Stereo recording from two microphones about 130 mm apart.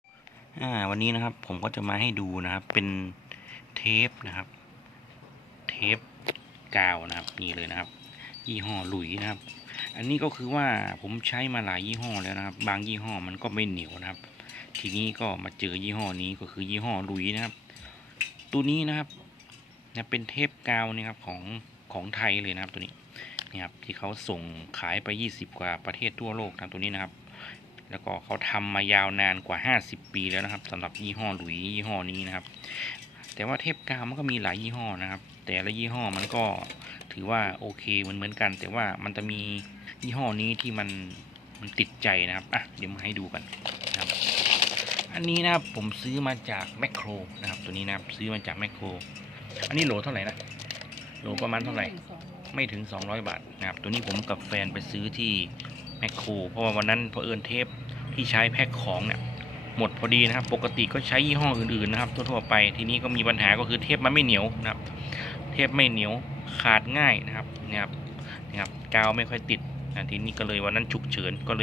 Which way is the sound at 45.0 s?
5° left (ahead or behind).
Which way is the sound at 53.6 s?
10° left (ahead or behind).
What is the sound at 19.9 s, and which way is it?
Speech, 10° left (ahead or behind).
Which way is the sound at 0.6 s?
15° left (ahead or behind).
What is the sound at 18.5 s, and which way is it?
Wind chime, 5° left (ahead or behind).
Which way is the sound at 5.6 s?
10° left (ahead or behind).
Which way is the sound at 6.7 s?
15° left (ahead or behind).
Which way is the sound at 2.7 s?
5° left (ahead or behind).